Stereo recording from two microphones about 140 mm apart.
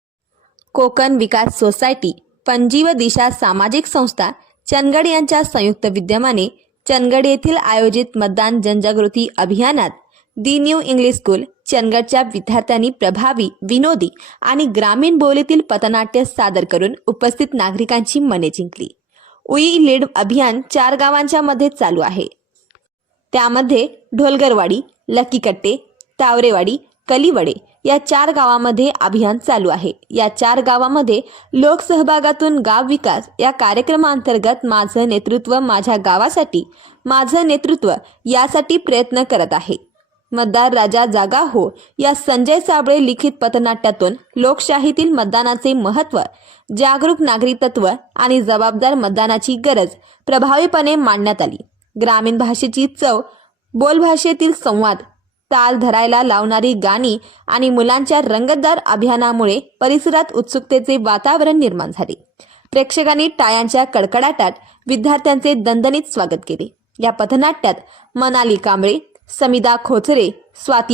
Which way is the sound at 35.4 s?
40° right (ahead or behind).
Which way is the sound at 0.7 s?
60° right (ahead or behind).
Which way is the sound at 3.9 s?
50° right (ahead or behind).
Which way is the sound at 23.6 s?
60° right (ahead or behind).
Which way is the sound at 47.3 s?
45° right (ahead or behind).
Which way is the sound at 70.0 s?
50° right (ahead or behind).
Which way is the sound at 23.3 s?
45° right (ahead or behind).